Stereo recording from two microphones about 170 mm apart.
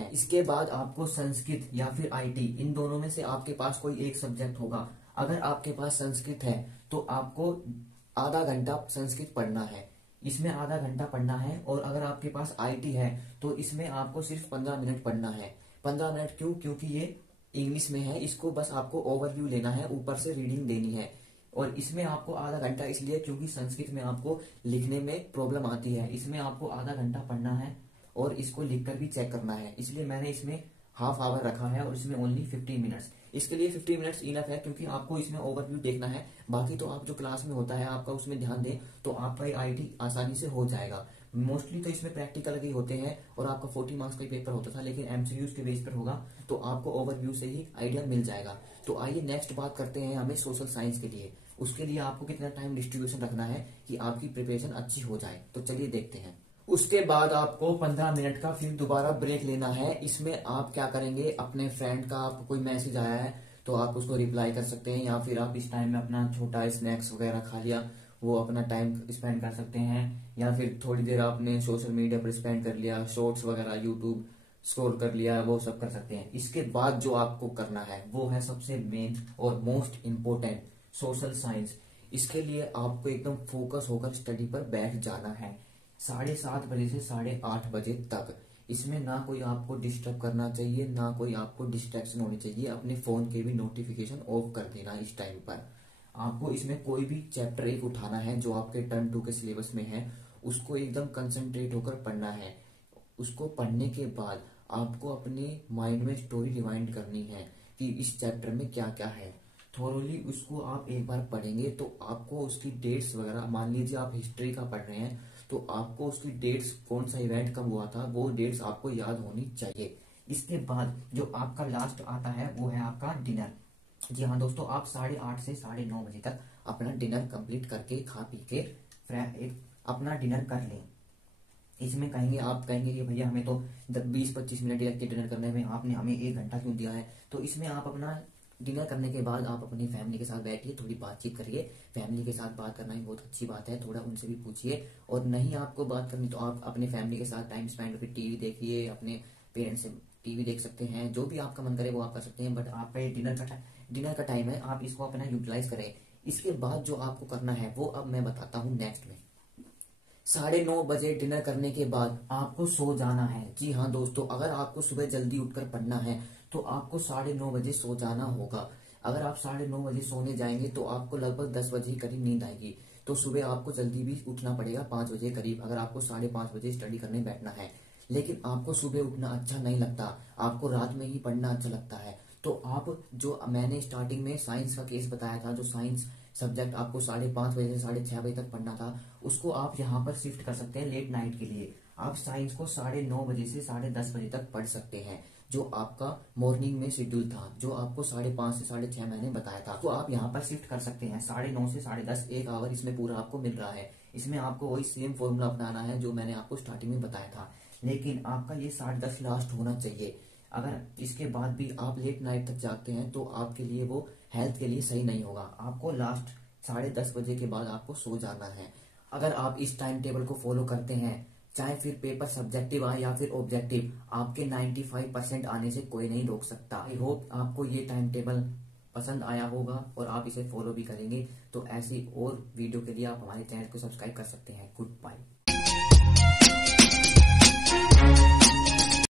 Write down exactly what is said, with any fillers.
इसके बाद आपको संस्कृत या फिर आईटी, इन दोनों में से आपके पास कोई एक सब्जेक्ट होगा। अगर आपके पास संस्कृत है तो आपको आधा घंटा संस्कृत पढ़ना है, इसमें आधा घंटा पढ़ना है। और अगर आपके पास आईटी है तो इसमें आपको सिर्फ पंद्रह मिनट पढ़ना है। पंद्रह मिनट क्यों? क्योंकि ये इंग्लिश में है, इसको बस आपको ओवरव्यू लेना है, ऊपर से रीडिंग देनी है। और इसमें आपको आधा घंटा इसलिए क्योंकि संस्कृत में आपको लिखने में प्रॉब्लम आती है, इसमें आपको आधा घंटा पढ़ना है और इसको लिखकर भी चेक करना है, इसलिए मैंने इसमें हाफ आवर रखा है और इसमें ओनली फिफ्टीन मिनट्स। इसके लिए फिफ्टीन मिनट्स इनफ है क्योंकि आपको इसमें ओवरव्यू देखना है। बाकी तो आप जो क्लास में होता है आपका उसमें ध्यान दें तो आपका ये आईटी आसानी से हो जाएगा। मोस्टली तो इसमें प्रैक्टिकल ही होते हैं और आपका फोर्टी मार्क्स का पेपर होता था, लेकिन एमसीक्यूज के बेस पर होगा तो आपको ओवरव्यू से ही आइडिया मिल जाएगा। तो आइए नेक्स्ट बात करते हैं हमें सोशल साइंस के लिए। उसके लिए आपको कितना टाइम डिस्ट्रीब्यूशन रखना है कि आपकी प्रिपरेशन अच्छी हो जाए, तो चलिए देखते हैं। उसके बाद आपको पंद्रह मिनट का फिर दोबारा ब्रेक लेना है। इसमें आप क्या करेंगे, अपने फ्रेंड का आपको कोई मैसेज आया है तो आप उसको रिप्लाई कर सकते हैं, या फिर आप इस टाइम में अपना छोटा स्नैक्स वगैरह खा लिया, वो अपना टाइम स्पेंड कर सकते हैं। या फिर थोड़ी देर आपने सोशल मीडिया पर स्पेंड कर लिया, शॉर्ट्स वगैरह यूट्यूब स्क्रॉल कर लिया, वो सब कर सकते हैं। इसके बाद जो आपको करना है वो है सबसे मेन और मोस्ट इम्पोर्टेंट सोशल साइंस। इसके लिए आपको एकदम फोकस होकर स्टडी पर बैठ जाना है साढ़े सात बजे से साढ़े आठ बजे तक। इसमें ना कोई आपको डिस्टर्ब करना चाहिए, ना कोई आपको डिस्ट्रैक्शन होनी चाहिए। अपने फोन के भी नोटिफिकेशन ऑफ कर देना इस टाइम पर। आपको इसमें कोई भी चैप्टर एक उठाना है जो आपके टर्म टू के सिलेबस में है, उसको एकदम कंसंट्रेट होकर पढ़ना है। उसको पढ़ने के बाद आपको अपने माइंड में स्टोरी रिवाइंड करनी है कि इस चैप्टर में क्या क्या है। थोरोली उसको आप एक बार पढ़ेंगे तो आपको उसकी डेट्स वगैरह, मान लीजिए आप हिस्ट्री का पढ़ रहे हैं तो आपको उसकी डेट्स, कौन सा इवेंट कब हुआ था, वो डेट्स आपको याद होनी चाहिए। इसके बाद जो आपका लास्ट आता है वो है आपका डिनर। जी हाँ दोस्तों, आप साढ़े आठ से साढ़े नौ बजे तक अपना डिनर कंप्लीट करके खा पी के एक अपना डिनर कर लें। इसमें कहेंगे आप कहेंगे कि भैया हमें तो बीस पच्चीस मिनट लग के डिनर करने में, आपने हमें एक घंटा क्यों दिया है। तो इसमें आप अपना डिनर करने के बाद आप अपनी फैमिली के साथ बैठिए, थोड़ी बातचीत करिए। फैमिली के साथ बात करना ही बहुत अच्छी बात है, थोड़ा उनसे भी पूछिए। और नहीं आपको बात करनी तो आप अपने फैमिली के साथ टाइम स्पेंड करके टीवी देखिए, अपने पेरेंट्स से टीवी देख सकते हैं, जो भी आपका मन करे वो आप कर सकते हैं। बट आपका ये डिनर का डिनर का टाइम है, आप इसको अपना यूटिलाइज करें। इसके बाद जो आपको करना है वो अब मैं बताता हूँ नेक्स्ट में। साढ़े नौ बजे डिनर करने के बाद आपको सो जाना है। जी हाँ दोस्तों, अगर आपको सुबह जल्दी उठकर पढ़ना है तो आपको साढ़े नौ बजे सो जाना होगा। अगर आप साढ़े नौ बजे सोने जाएंगे तो आपको लगभग दस बजे करीब नींद आएगी, तो सुबह आपको जल्दी भी उठना पड़ेगा पांच बजे करीब, अगर आपको साढ़े पांच बजे स्टडी करने बैठना है। लेकिन आपको सुबह उठना अच्छा नहीं लगता, आपको रात में ही पढ़ना अच्छा लगता है, तो आप जो मैंने स्टार्टिंग में साइंस का केस बताया था, जो साइंस सब्जेक्ट आपको साढ़े पांच बजे से साढ़े छह बजे तक पढ़ना था, उसको आप यहाँ पर शिफ्ट कर सकते हैं लेट नाइट के लिए। आप साइंस को साढ़े नौ बजे से साढ़े दस बजे तक पढ़ सकते हैं, जो आपका मॉर्निंग में शेड्यूल था, जो आपको साढ़े पांच से साढ़े छह मैंने बताया था, तो आप यहाँ पर शिफ्ट कर सकते हैं। साढ़े नौ से साढ़े दस एक आवर इसमें पूरा आपको मिल रहा है। इसमें आपको वही सेम फॉर्मूला अपनाना है जो मैंने आपको स्टार्टिंग में बताया था, लेकिन आपका ये साढ़े दस लास्ट होना चाहिए। अगर इसके बाद भी आप लेट नाइट तक जागते हैं तो आपके लिए वो हेल्थ के लिए सही नहीं होगा। आपको लास्ट साढ़े दस बजे के बाद आपको सो जाना है। अगर आप इस टाइम टेबल को फॉलो करते हैं, चाहे फिर पेपर सब्जेक्टिव आए या फिर ऑब्जेक्टिव, आपके पचानवे परसेंट आने से कोई नहीं रोक सकता। आई होप आपको ये टाइम टेबल पसंद आया होगा और आप इसे फॉलो भी करेंगे। तो ऐसी और वीडियो के लिए आप हमारे चैनल को सब्सक्राइब कर सकते हैं। Good bye.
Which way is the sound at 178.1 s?
20° right (ahead or behind).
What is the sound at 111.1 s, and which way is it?
Speech, 25° right (ahead or behind).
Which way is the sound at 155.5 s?
20° right (ahead or behind).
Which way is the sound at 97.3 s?
25° right (ahead or behind).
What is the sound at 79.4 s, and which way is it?
Speech, 25° right (ahead or behind).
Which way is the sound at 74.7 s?
20° right (ahead or behind).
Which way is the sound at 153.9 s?
20° right (ahead or behind).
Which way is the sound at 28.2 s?
20° right (ahead or behind).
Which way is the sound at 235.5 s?
Centre (ahead or behind).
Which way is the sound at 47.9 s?
25° right (ahead or behind).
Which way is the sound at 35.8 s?
25° right (ahead or behind).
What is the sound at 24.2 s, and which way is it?
Speech, 25° right (ahead or behind).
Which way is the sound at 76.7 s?
25° right (ahead or behind).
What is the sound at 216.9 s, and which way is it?
Speech, 20° right (ahead or behind).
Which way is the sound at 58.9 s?
25° right (ahead or behind).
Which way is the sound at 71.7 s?
20° right (ahead or behind).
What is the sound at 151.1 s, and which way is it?
Speech, 20° right (ahead or behind).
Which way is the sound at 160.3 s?
20° right (ahead or behind).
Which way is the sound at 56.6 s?
25° right (ahead or behind).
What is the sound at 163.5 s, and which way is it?
Speech, 25° right (ahead or behind).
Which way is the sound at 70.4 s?
20° right (ahead or behind).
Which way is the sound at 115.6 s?
20° right (ahead or behind).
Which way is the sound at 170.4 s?
20° right (ahead or behind).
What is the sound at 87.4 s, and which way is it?
Speech, 20° right (ahead or behind).